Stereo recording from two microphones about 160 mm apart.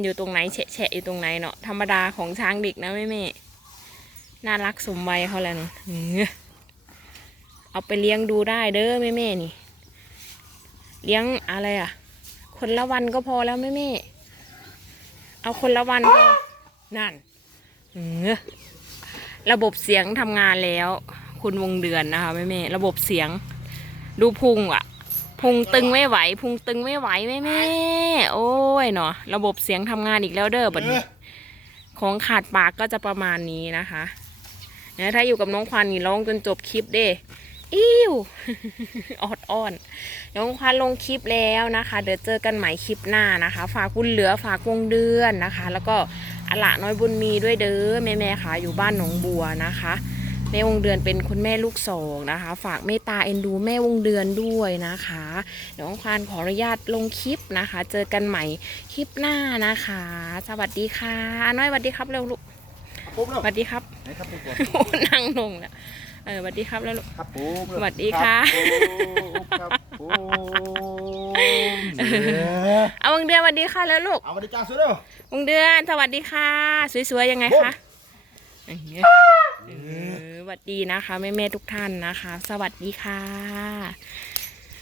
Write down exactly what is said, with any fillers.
อยู่ตรงไหนแฉะๆอยู่ตรงไหนเนาะธรรมดาของช้างเด็กนะแม่แม่น่ารักสมวัยเขาแล้วเนาะเอาไปเลี้ยงดูได้เด้อแม่แม่นี่เลี้ยงอะไรอ่ะคนละวันก็พอแล้วแม่แม่เอาคนละวันพอนั่นระบบเสียงทำงานแล้วคุณวงเดือนนะคะแม่แม่ระบบเสียงดูพุงอ่ะพุงตึงไม่ไหวพุงตึงไม่ไหวแม่แม่โอ้ยเนาะระบบเสียงทำงานอีกแล้วเด้อบัดนี้ของขาดปากก็จะประมาณนี้นะคะเนี่ยถ้าอยู่กับน้องควันนี่ร้องจนจบคลิปเด้อิ้วออดอ้อนน้องควันลงคลิปแล้วนะคะเดี๋ยวเจอกันใหม่คลิปหน้านะคะฝากบุญเหลือฝากวงเดือนนะคะแล้วก็อละน้อยบุญมีด้วยเด้อแม่แม่ค่ะอยู่บ้านหนองบัวนะคะแม่วงเดือนเป็นคุณแม่ลูกสองนะคะฝากเมตตาเอ็นดูแม่วงเดือนด้วยนะคะน้องควันขออนุญาตลงคลิปนะคะเจอกันใหม่คลิปหน้านะคะสวัสดีค่ะน้อยสวัสดีครับเร็วลูกสวัสดีครับนั่งลงนะเออสวัสดีครับแล้วลูกสวัสดีค่ะเอาวงเดือนสวัสดีค่ะแล้วลูกเอาสวัสดีจ้าสวยเด้อวงเดือนสวัสดีค่ะสวยๆยังไงคะสวัสดีนะคะแม่ๆทุกท่านนะคะสวัสดีค่ะ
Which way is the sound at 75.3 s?
5° left (ahead or behind).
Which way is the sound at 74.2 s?
40° right (ahead or behind).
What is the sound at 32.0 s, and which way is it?
Speech, 5° left (ahead or behind).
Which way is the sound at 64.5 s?
Centre (ahead or behind).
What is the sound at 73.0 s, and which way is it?
A woman's voice, 5° left (ahead or behind).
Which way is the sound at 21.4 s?
5° left (ahead or behind).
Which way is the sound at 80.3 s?
5° left (ahead or behind).